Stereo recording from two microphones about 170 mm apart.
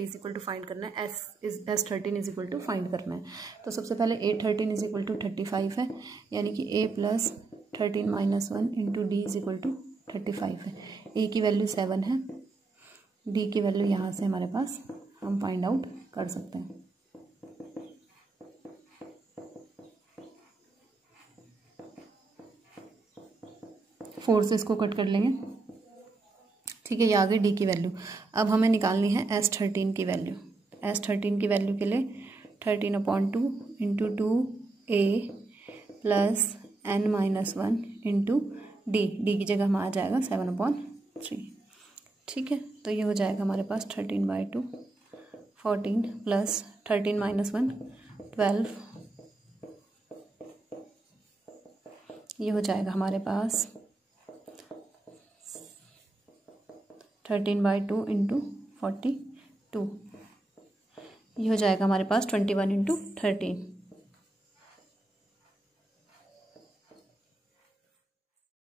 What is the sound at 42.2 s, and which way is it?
A woman's voice, 5° right (ahead or behind).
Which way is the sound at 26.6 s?
15° right (ahead or behind).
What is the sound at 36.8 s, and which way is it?
A woman's voice, 15° right (ahead or behind).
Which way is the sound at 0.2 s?
30° right (ahead or behind).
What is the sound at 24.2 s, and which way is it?
A woman's voice, 20° right (ahead or behind).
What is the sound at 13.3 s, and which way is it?
A woman's voice, 25° right (ahead or behind).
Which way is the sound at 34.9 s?
10° right (ahead or behind).